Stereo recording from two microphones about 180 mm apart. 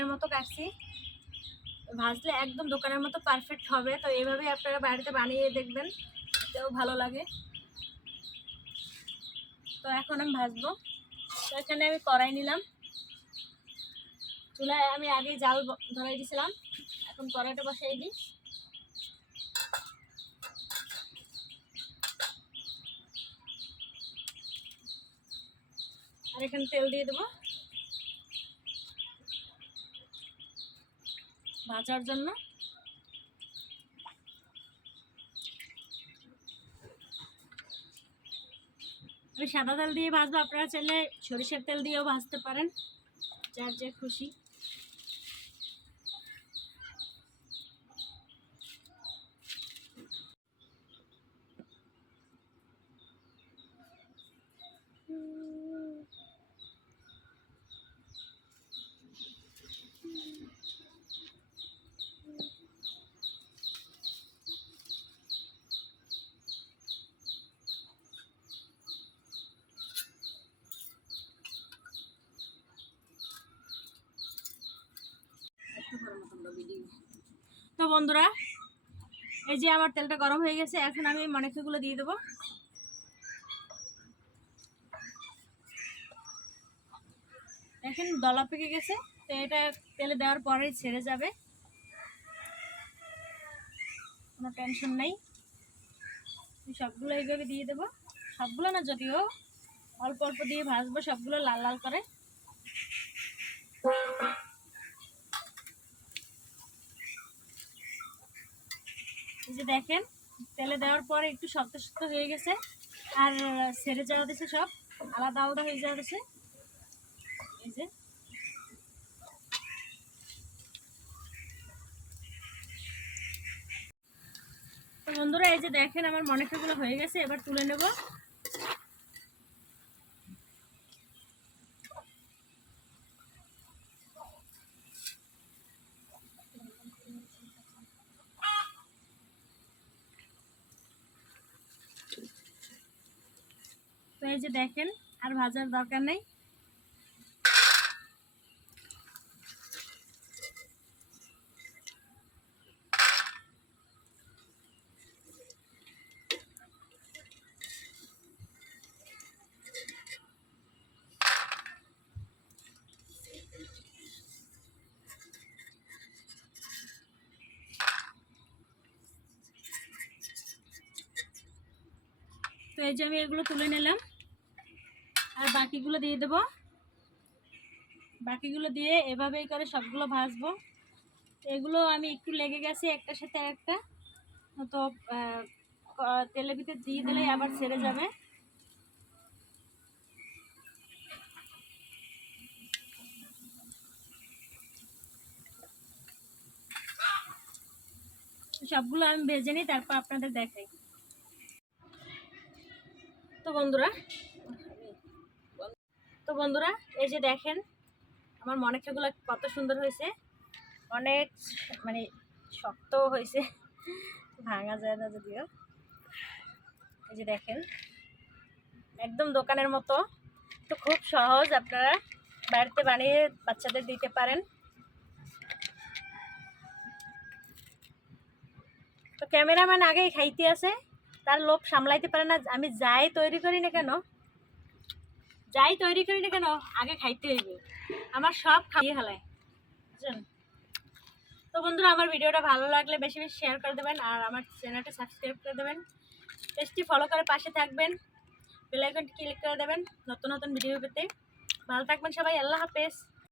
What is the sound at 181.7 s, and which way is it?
A woman's voice, 35° right (ahead or behind).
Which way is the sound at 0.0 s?
15° right (ahead or behind).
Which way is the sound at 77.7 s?
55° right (ahead or behind).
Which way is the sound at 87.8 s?
40° right (ahead or behind).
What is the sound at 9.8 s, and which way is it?
Speech, 15° right (ahead or behind).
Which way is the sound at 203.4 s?
Centre (ahead or behind).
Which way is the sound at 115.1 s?
30° right (ahead or behind).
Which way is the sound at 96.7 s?
40° right (ahead or behind).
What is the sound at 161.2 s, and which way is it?
Coin, 10° right (ahead or behind).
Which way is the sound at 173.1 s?
50° right (ahead or behind).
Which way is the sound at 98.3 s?
40° right (ahead or behind).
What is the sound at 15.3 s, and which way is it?
A woman's voice, 25° right (ahead or behind).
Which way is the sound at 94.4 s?
35° right (ahead or behind).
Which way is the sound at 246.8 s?
5° right (ahead or behind).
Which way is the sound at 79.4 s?
35° right (ahead or behind).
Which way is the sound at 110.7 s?
40° right (ahead or behind).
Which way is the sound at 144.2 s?
60° right (ahead or behind).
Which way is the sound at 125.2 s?
60° right (ahead or behind).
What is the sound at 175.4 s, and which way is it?
Speech, 30° right (ahead or behind).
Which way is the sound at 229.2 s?
15° right (ahead or behind).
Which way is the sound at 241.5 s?
Centre (ahead or behind).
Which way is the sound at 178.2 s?
35° right (ahead or behind).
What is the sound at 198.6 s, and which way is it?
Speech, 50° right (ahead or behind).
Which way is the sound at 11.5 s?
10° right (ahead or behind).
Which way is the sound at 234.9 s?
Centre (ahead or behind).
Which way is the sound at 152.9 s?
15° right (ahead or behind).